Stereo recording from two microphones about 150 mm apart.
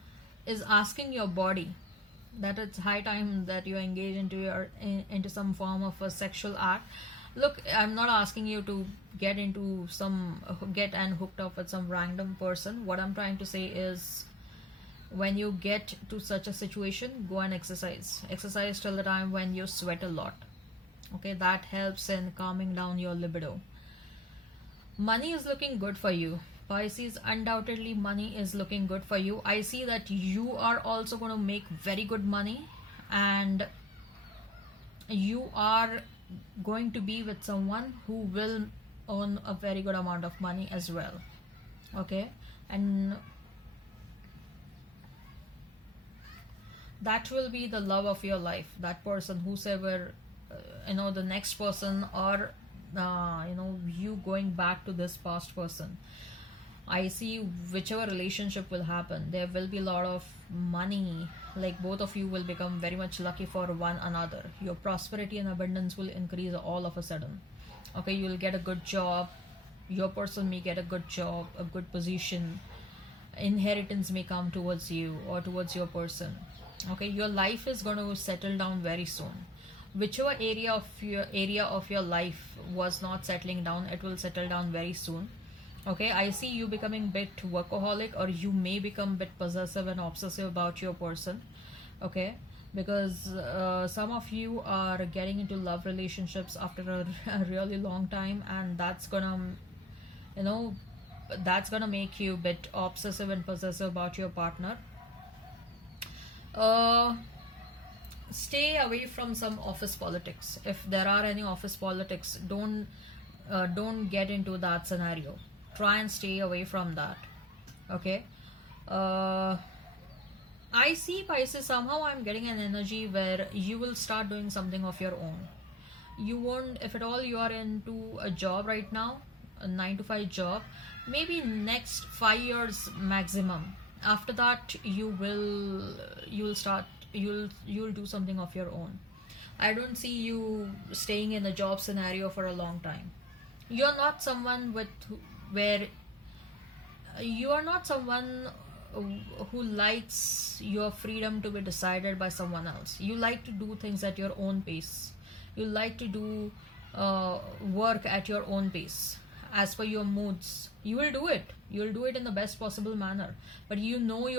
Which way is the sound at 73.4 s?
40° right (ahead or behind).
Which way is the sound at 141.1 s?
55° right (ahead or behind).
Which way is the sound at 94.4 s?
45° right (ahead or behind).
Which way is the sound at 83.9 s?
40° right (ahead or behind).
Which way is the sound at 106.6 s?
50° right (ahead or behind).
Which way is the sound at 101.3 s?
45° right (ahead or behind).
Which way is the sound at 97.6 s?
45° right (ahead or behind).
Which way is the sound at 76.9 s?
40° right (ahead or behind).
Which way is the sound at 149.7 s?
45° right (ahead or behind).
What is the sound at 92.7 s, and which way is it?
A woman's voice, 40° right (ahead or behind).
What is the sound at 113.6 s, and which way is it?
A woman's voice, 45° right (ahead or behind).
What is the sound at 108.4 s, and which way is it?
A woman's voice, 50° right (ahead or behind).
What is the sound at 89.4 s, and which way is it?
A woman's voice, 40° right (ahead or behind).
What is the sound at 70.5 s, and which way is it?
A woman's voice, 45° right (ahead or behind).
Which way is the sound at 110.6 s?
45° right (ahead or behind).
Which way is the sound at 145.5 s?
40° right (ahead or behind).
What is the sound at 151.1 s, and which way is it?
Speech, 45° right (ahead or behind).